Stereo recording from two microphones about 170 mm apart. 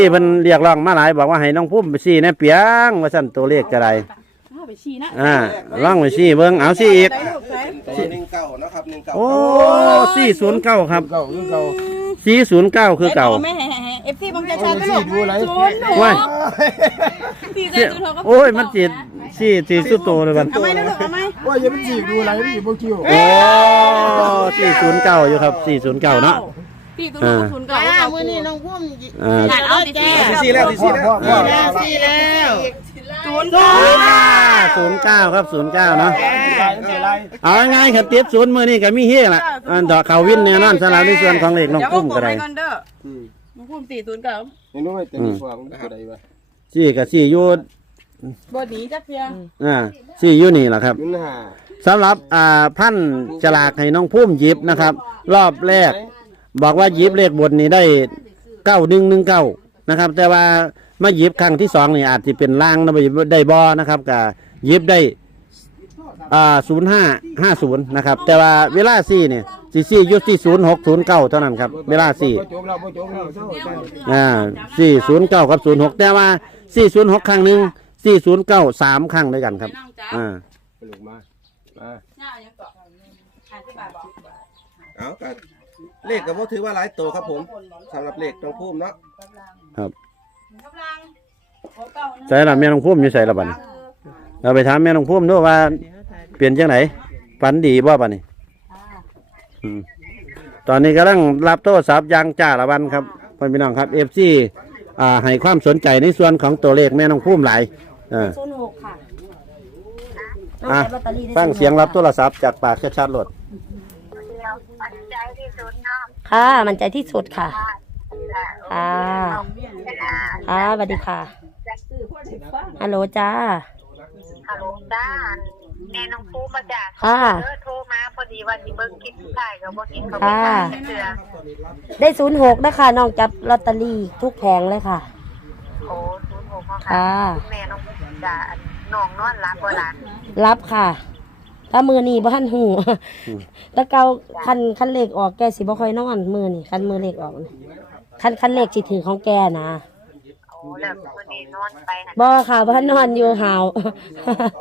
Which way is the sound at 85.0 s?
80° left.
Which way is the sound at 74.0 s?
25° right (ahead or behind).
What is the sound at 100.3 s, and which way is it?
A man's voice, 10° right (ahead or behind).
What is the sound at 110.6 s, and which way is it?
Speech, 20° right (ahead or behind).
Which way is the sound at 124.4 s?
10° right (ahead or behind).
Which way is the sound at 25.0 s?
20° right (ahead or behind).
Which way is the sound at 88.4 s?
90° left.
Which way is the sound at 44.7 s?
30° right (ahead or behind).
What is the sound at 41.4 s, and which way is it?
Speech, 15° right (ahead or behind).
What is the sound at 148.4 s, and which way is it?
Speech, 25° left (ahead or behind).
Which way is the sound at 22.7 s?
30° right (ahead or behind).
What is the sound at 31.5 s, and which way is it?
Speech, 50° left (ahead or behind).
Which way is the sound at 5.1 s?
5° right (ahead or behind).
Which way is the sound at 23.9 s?
10° right (ahead or behind).